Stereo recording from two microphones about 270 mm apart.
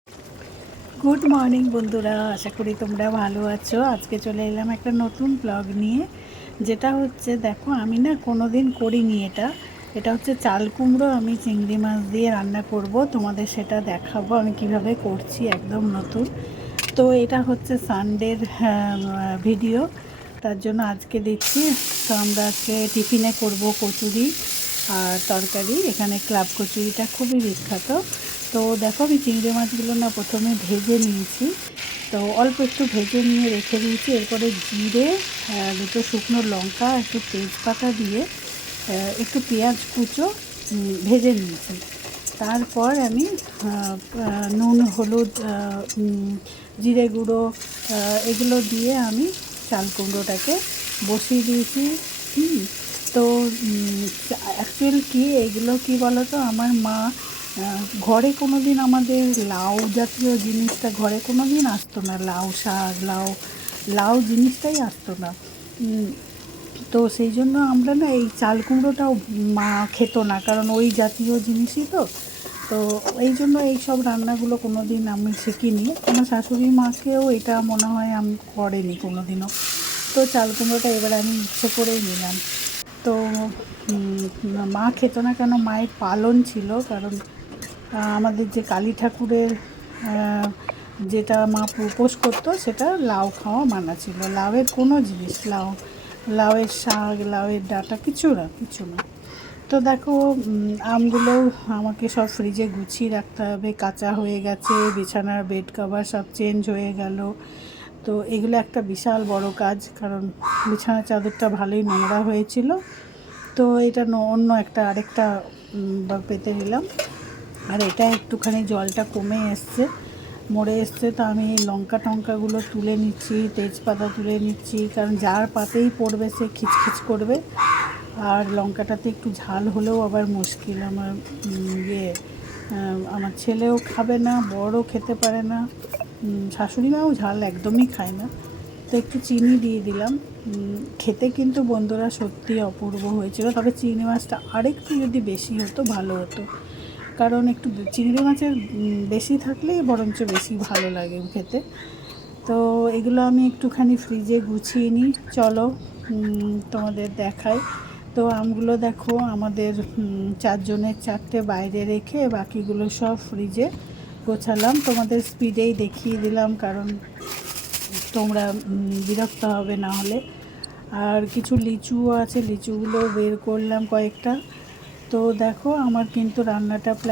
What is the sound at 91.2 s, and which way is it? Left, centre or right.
Speech, centre.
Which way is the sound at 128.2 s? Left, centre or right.
Centre.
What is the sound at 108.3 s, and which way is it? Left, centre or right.
Speech, centre.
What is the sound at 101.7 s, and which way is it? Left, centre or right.
Speech, centre.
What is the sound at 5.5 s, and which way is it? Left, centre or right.
A woman's voice, centre.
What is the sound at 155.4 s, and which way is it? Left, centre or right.
Speech, centre.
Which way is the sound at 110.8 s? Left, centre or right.
Centre.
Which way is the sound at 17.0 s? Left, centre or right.
Centre.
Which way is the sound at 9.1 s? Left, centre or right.
Centre.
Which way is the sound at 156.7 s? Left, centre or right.
Centre.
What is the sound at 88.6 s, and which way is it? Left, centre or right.
Speech, centre.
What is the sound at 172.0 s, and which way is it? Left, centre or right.
Speech, centre.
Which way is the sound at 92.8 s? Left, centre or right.
Centre.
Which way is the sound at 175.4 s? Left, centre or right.
Centre.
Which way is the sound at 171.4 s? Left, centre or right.
Centre.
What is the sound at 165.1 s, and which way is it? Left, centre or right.
Speech, centre.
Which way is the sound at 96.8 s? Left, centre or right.
Centre.